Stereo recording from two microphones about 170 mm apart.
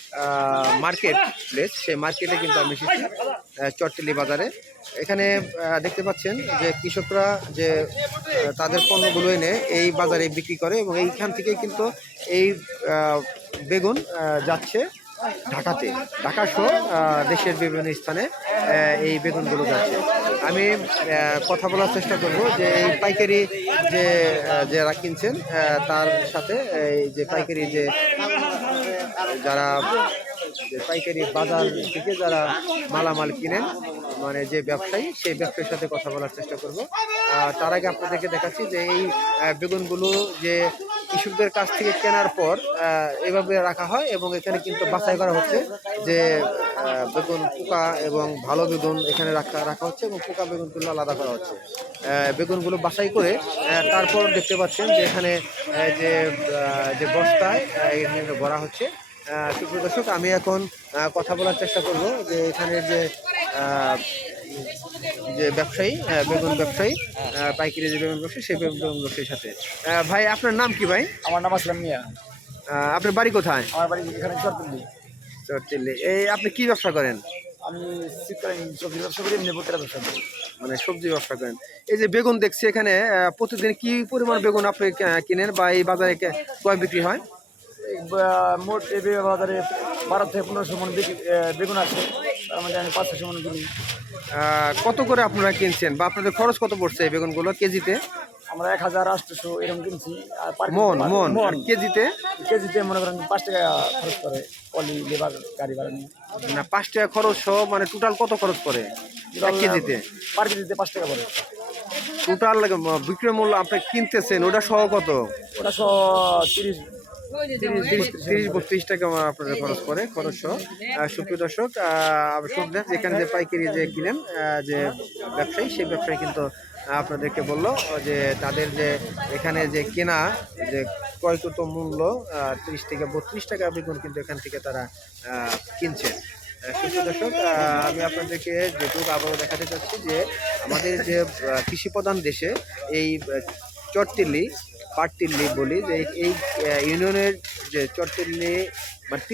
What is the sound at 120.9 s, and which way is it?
Speech, centre (ahead or behind).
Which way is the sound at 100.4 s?
10° left (ahead or behind).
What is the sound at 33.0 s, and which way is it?
Speech, 5° left (ahead or behind).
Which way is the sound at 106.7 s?
5° left (ahead or behind).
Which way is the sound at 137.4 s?
Centre (ahead or behind).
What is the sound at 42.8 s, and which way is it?
Speech, 5° left (ahead or behind).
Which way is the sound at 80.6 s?
5° left (ahead or behind).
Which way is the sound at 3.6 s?
5° left (ahead or behind).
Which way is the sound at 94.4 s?
5° left (ahead or behind).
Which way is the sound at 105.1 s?
15° left (ahead or behind).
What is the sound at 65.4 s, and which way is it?
Speech, 5° left (ahead or behind).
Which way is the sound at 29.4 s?
5° left (ahead or behind).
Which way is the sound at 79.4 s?
15° left (ahead or behind).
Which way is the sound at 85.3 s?
5° left (ahead or behind).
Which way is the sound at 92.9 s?
10° left (ahead or behind).